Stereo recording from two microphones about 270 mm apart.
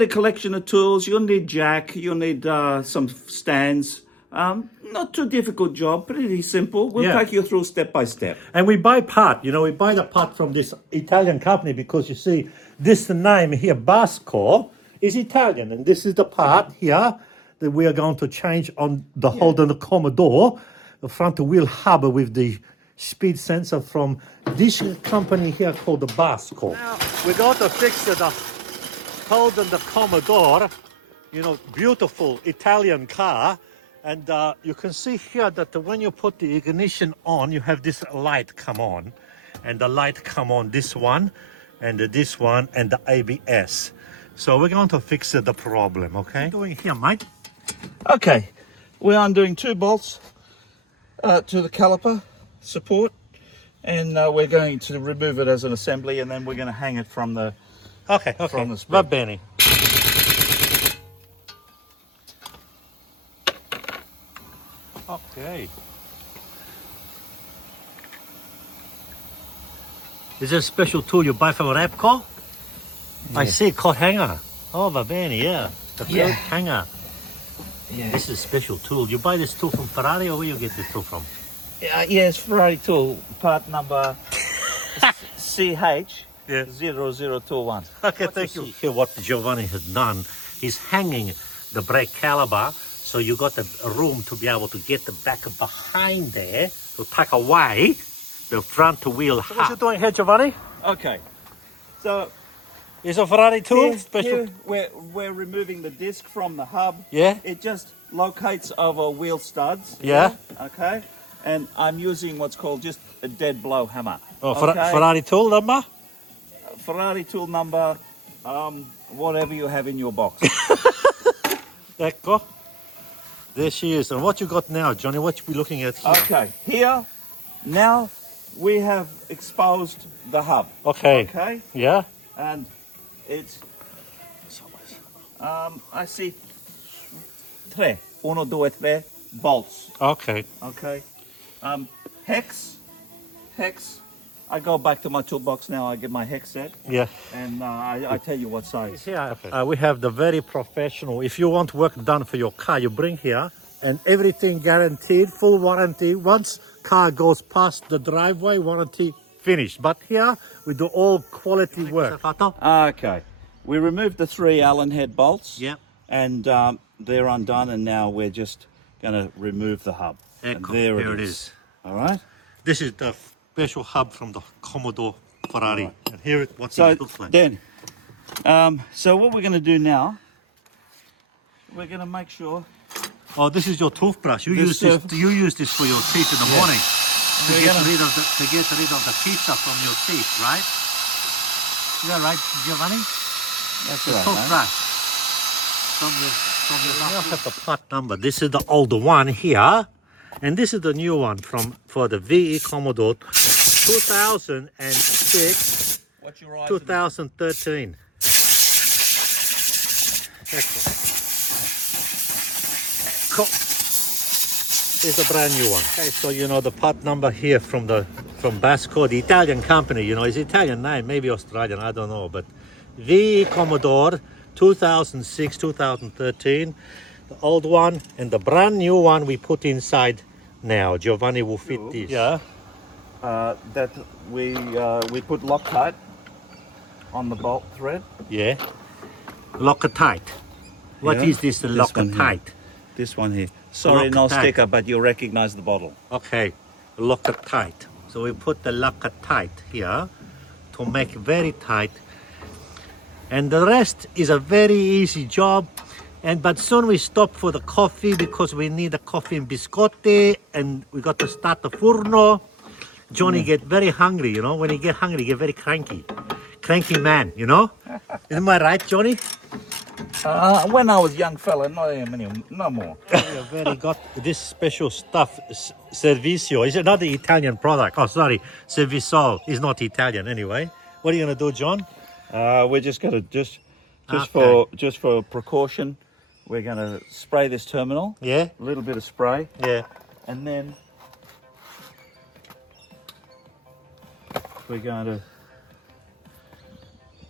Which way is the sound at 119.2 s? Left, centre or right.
Centre.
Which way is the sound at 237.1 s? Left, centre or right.
Centre.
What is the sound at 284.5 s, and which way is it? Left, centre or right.
Speech, right.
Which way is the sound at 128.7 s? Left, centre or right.
Centre.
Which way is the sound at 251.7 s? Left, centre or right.
Centre.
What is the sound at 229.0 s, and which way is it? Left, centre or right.
Speech, centre.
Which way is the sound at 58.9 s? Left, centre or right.
Centre.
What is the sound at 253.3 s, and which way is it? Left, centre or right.
Speech, centre.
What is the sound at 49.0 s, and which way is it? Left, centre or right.
Speech, centre.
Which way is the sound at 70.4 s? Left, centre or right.
Centre.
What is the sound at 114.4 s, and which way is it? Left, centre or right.
Speech, centre.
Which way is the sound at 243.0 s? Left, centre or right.
Right.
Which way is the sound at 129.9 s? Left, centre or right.
Right.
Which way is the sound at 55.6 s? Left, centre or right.
Centre.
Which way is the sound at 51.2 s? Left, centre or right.
Right.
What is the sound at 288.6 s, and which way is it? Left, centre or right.
Speech, centre.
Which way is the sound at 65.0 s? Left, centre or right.
Centre.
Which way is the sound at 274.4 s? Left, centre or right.
Centre.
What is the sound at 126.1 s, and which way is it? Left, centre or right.
Speech, right.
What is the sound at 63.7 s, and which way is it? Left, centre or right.
Typing, centre.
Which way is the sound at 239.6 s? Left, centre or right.
Centre.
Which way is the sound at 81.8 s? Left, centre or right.
Right.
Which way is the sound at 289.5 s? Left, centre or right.
Centre.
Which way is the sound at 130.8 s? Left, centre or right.
Centre.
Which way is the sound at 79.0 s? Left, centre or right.
Right.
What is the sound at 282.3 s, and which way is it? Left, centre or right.
Speech, right.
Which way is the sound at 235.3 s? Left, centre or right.
Centre.